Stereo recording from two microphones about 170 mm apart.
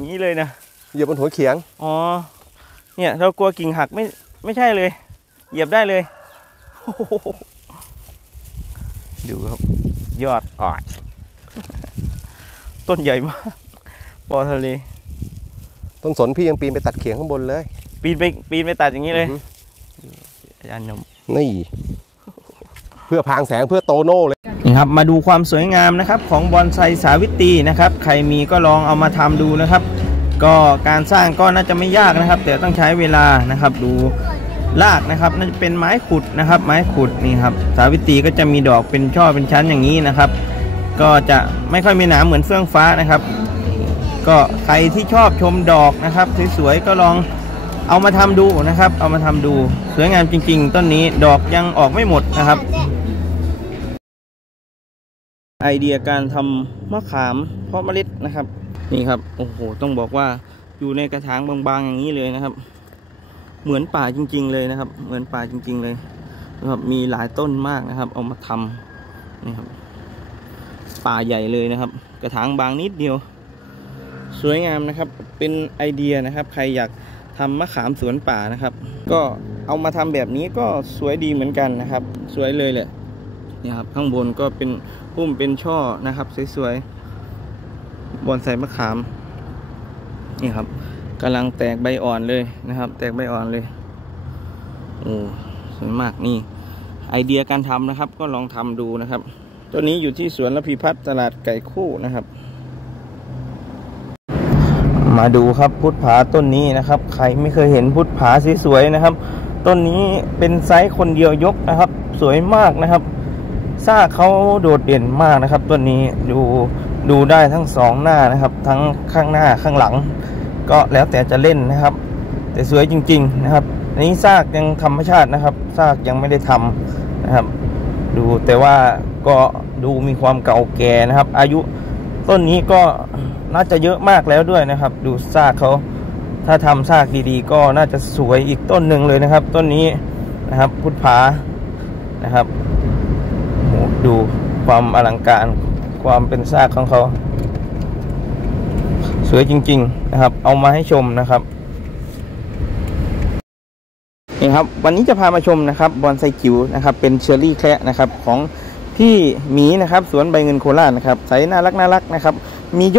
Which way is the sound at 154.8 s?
15° left (ahead or behind).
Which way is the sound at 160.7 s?
25° left (ahead or behind).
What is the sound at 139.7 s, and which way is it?
A man's voice, 5° left (ahead or behind).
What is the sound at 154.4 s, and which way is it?
Speech, 30° left (ahead or behind).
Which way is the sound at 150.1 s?
10° left (ahead or behind).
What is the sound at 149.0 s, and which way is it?
Vehicle, 5° left (ahead or behind).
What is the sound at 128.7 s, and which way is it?
A man's voice, 10° left (ahead or behind).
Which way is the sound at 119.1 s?
15° left (ahead or behind).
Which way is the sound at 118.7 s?
5° left (ahead or behind).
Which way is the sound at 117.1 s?
5° left (ahead or behind).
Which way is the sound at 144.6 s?
Centre (ahead or behind).